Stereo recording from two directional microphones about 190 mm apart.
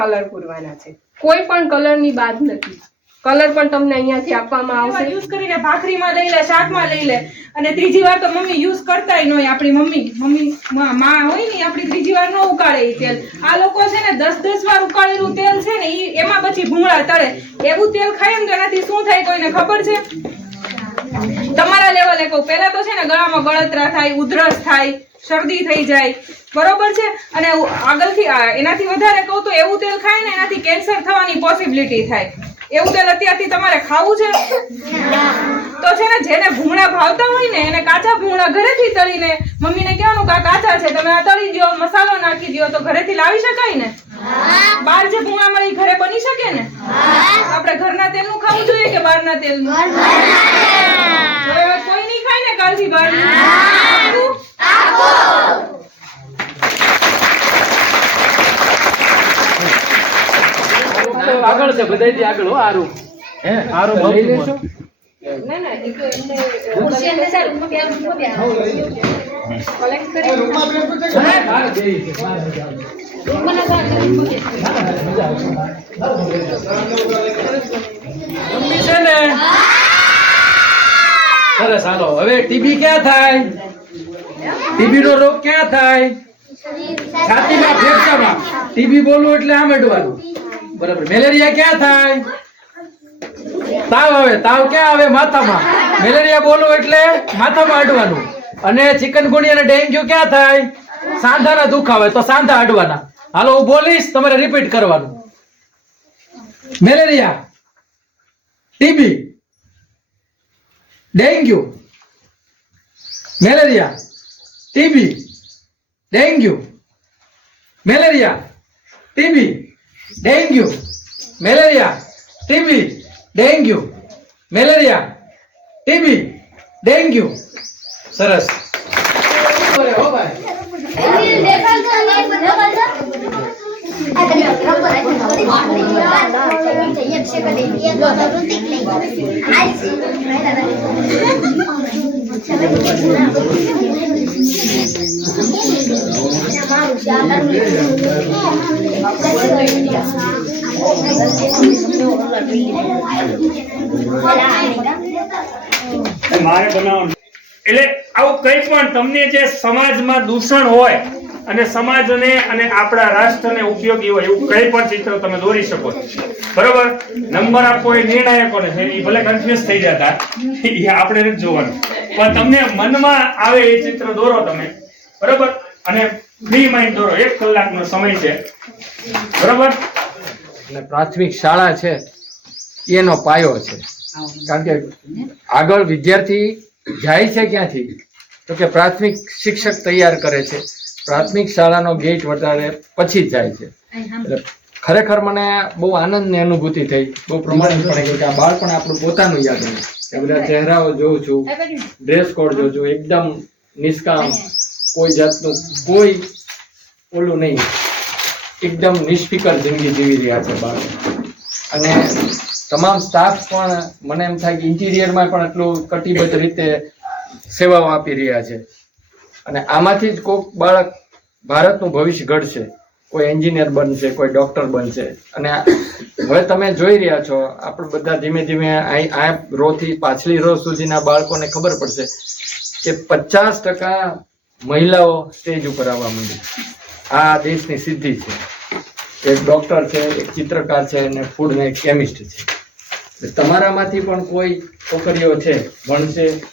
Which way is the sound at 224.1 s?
10° left (ahead or behind).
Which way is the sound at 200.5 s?
50° left (ahead or behind).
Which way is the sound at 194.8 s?
10° left (ahead or behind).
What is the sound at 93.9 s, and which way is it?
A man's voice, 10° left (ahead or behind).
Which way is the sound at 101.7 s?
10° left (ahead or behind).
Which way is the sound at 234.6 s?
10° left (ahead or behind).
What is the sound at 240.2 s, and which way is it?
Speech, 15° left (ahead or behind).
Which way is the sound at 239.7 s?
Centre (ahead or behind).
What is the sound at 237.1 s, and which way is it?
Speech, 10° left (ahead or behind).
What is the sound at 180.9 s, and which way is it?
Speech, 5° left (ahead or behind).